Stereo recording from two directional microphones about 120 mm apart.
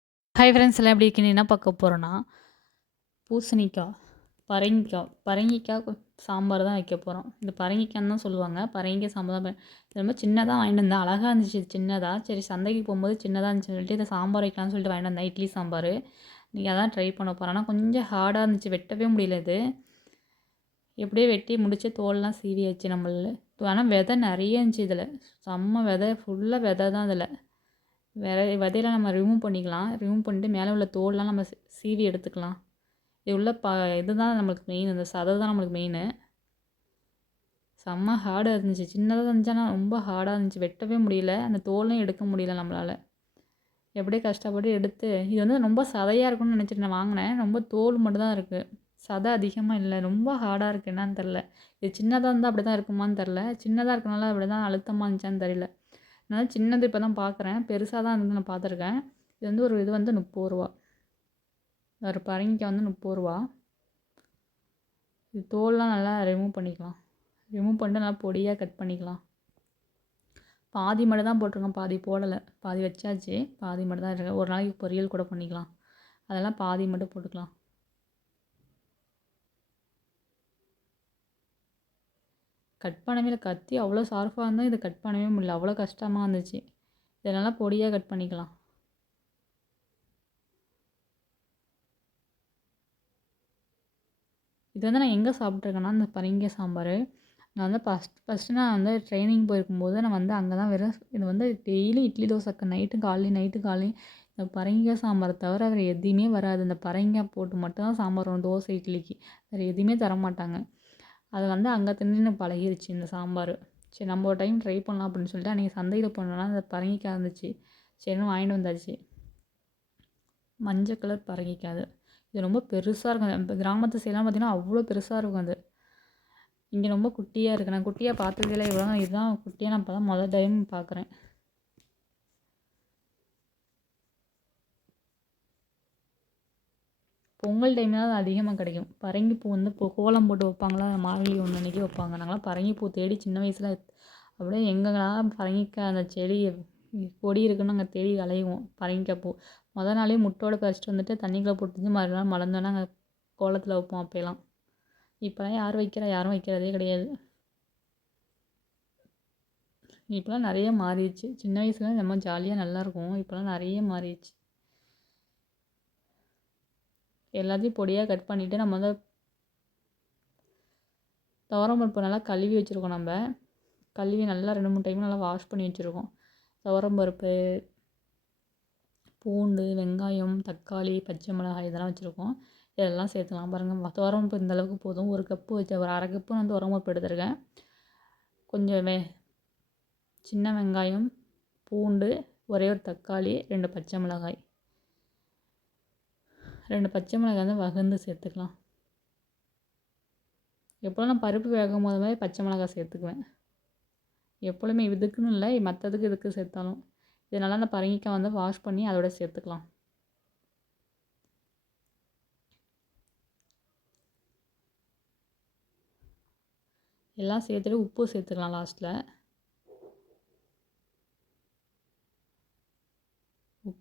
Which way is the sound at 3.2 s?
90° left.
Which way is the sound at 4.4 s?
55° left (ahead or behind).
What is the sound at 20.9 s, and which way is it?
A woman's voice, 45° left (ahead or behind).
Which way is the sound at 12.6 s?
40° left (ahead or behind).